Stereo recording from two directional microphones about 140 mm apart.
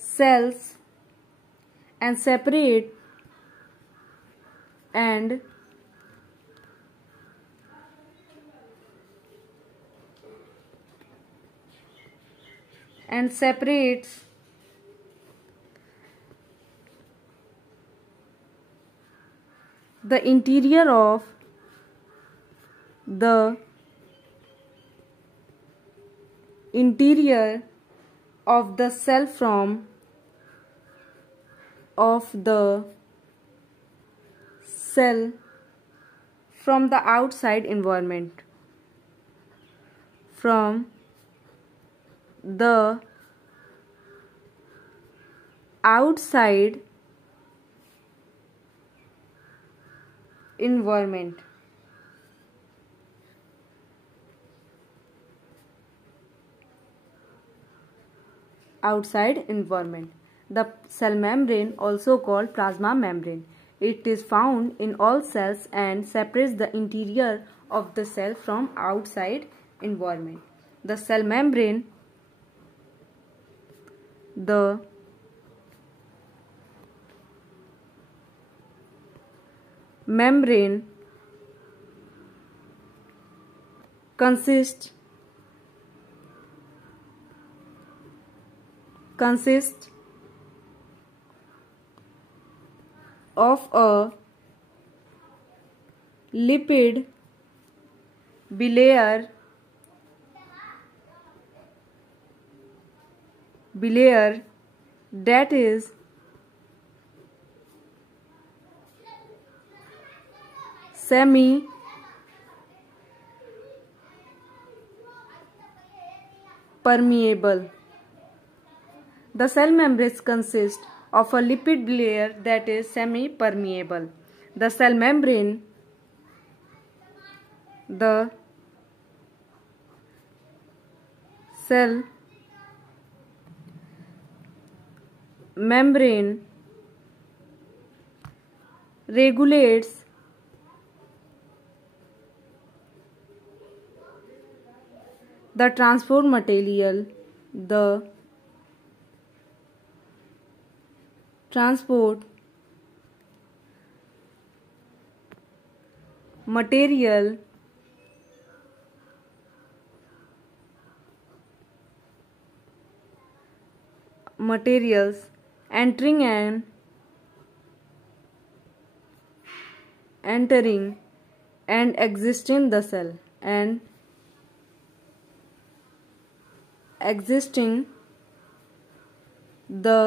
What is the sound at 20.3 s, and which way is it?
Speech, 15° left (ahead or behind).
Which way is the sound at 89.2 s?
20° left (ahead or behind).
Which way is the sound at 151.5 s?
35° left (ahead or behind).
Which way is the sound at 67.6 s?
15° left (ahead or behind).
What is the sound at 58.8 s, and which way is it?
A woman's voice, 30° left (ahead or behind).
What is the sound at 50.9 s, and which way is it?
A woman's voice, 10° left (ahead or behind).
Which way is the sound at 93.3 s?
40° left (ahead or behind).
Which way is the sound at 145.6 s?
20° left (ahead or behind).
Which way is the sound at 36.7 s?
Centre (ahead or behind).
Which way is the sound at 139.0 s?
5° left (ahead or behind).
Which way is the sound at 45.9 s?
10° left (ahead or behind).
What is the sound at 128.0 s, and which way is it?
A woman's voice, 10° left (ahead or behind).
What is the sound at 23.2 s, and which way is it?
A woman's voice, 15° left (ahead or behind).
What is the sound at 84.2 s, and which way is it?
A woman's voice, 15° left (ahead or behind).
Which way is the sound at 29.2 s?
25° left (ahead or behind).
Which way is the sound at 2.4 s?
30° left (ahead or behind).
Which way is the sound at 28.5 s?
10° left (ahead or behind).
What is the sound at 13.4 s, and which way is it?
A woman's voice, centre (ahead or behind).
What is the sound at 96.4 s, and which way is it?
Speech, 35° left (ahead or behind).